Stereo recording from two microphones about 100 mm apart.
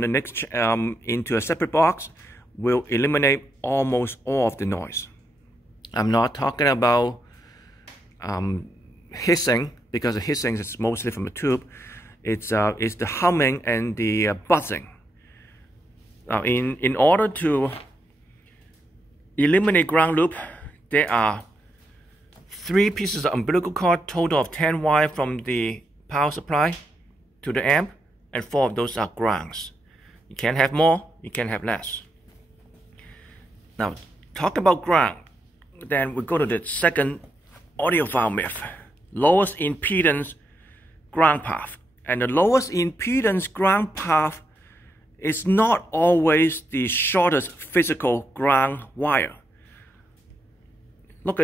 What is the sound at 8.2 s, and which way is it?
Speech, 35° left (ahead or behind).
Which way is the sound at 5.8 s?
45° left (ahead or behind).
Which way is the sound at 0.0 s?
25° left (ahead or behind).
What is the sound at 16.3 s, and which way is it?
Speech, 20° left (ahead or behind).